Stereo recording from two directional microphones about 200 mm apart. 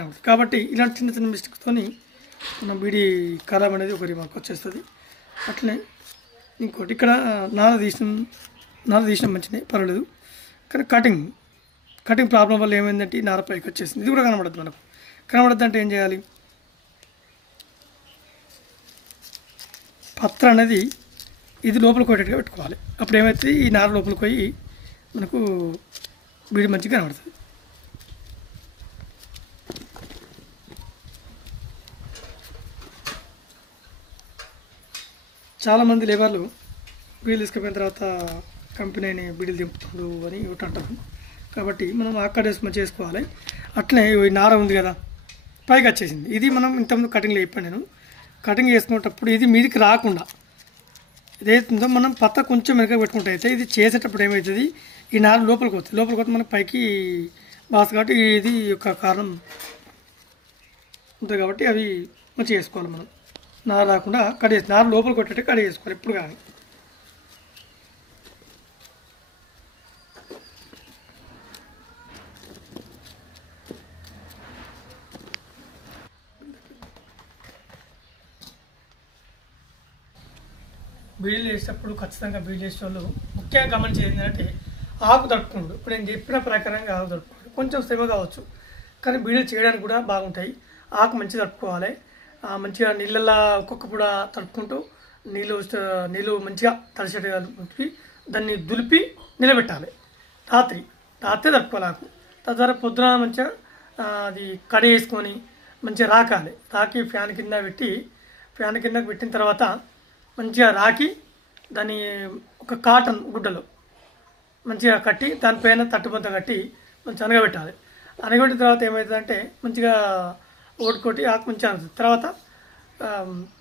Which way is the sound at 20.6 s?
60° left (ahead or behind).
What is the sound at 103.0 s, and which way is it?
Speech, 10° left (ahead or behind).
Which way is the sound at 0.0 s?
60° left (ahead or behind).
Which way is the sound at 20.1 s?
60° left (ahead or behind).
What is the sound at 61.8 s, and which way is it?
Speech, 50° left (ahead or behind).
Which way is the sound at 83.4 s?
20° left (ahead or behind).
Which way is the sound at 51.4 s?
60° left (ahead or behind).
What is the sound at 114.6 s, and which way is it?
Speech, 10° left (ahead or behind).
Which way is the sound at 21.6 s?
60° left (ahead or behind).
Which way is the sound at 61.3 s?
50° left (ahead or behind).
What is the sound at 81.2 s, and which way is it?
A man's voice, 20° left (ahead or behind).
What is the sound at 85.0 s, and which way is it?
A man's voice, 20° left (ahead or behind).